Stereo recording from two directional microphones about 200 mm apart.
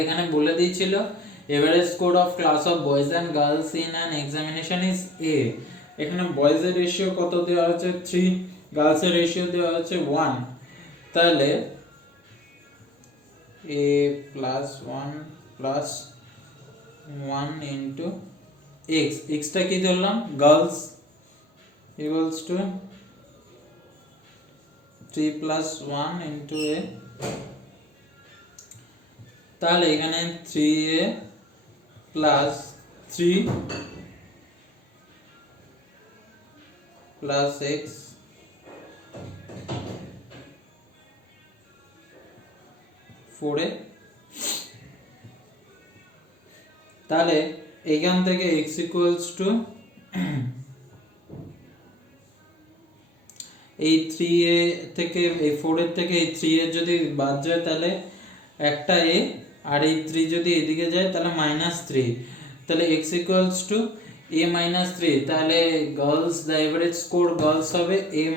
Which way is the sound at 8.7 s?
40° left (ahead or behind).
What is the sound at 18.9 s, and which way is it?
Speech, 45° left (ahead or behind).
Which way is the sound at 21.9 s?
40° left (ahead or behind).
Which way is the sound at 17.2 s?
35° left (ahead or behind).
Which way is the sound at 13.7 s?
40° left (ahead or behind).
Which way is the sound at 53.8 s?
35° left (ahead or behind).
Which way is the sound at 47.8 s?
40° left (ahead or behind).